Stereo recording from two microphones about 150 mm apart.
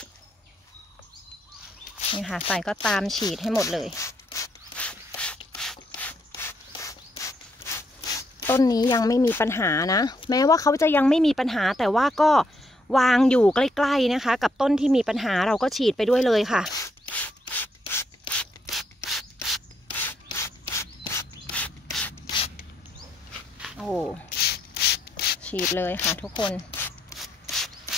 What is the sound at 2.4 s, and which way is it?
Speech, 5° left (ahead or behind).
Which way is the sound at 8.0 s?
20° left (ahead or behind).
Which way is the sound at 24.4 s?
90° left.